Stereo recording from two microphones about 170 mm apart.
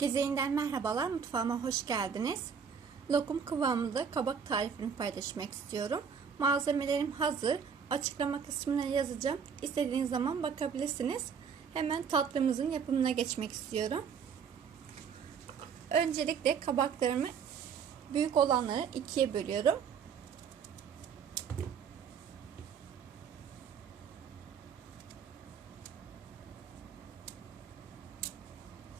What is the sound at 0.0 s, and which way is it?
A woman's voice, 20° right (ahead or behind).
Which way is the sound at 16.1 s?
30° right (ahead or behind).